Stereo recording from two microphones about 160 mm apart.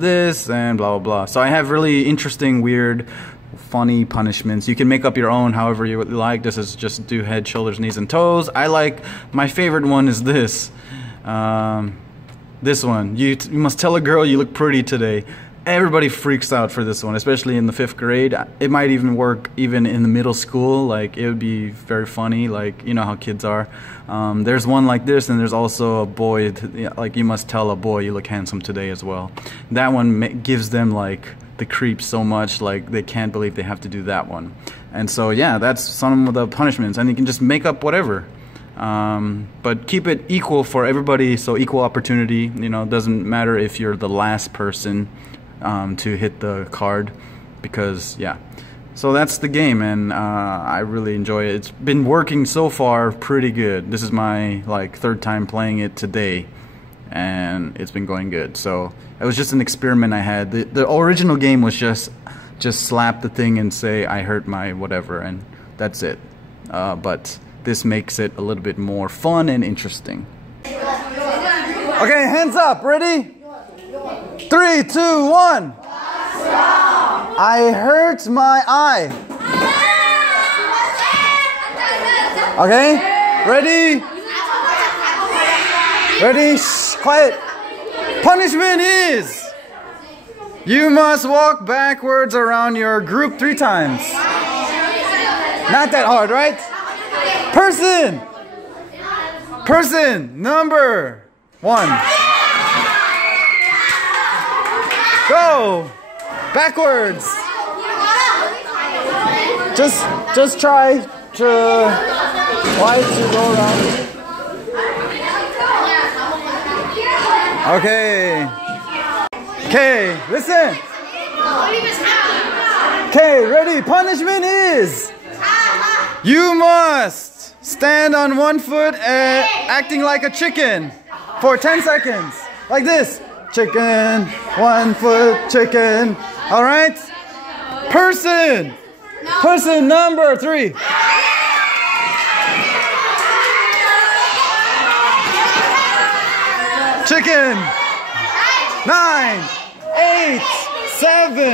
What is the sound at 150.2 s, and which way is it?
Speech, 45° left (ahead or behind).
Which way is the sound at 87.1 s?
20° left (ahead or behind).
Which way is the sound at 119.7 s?
Centre (ahead or behind).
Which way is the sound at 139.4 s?
15° right (ahead or behind).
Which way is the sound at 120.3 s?
15° left (ahead or behind).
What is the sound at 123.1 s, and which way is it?
A man's voice, 20° left (ahead or behind).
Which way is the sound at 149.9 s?
30° left (ahead or behind).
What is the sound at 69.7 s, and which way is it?
Speech, 30° left (ahead or behind).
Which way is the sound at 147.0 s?
10° left (ahead or behind).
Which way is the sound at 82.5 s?
10° left (ahead or behind).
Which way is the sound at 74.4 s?
10° left (ahead or behind).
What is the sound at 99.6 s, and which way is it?
A man's voice, 5° left (ahead or behind).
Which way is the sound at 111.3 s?
35° left (ahead or behind).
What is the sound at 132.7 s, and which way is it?
A man's voice, 25° left (ahead or behind).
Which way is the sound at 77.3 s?
25° left (ahead or behind).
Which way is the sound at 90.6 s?
5° left (ahead or behind).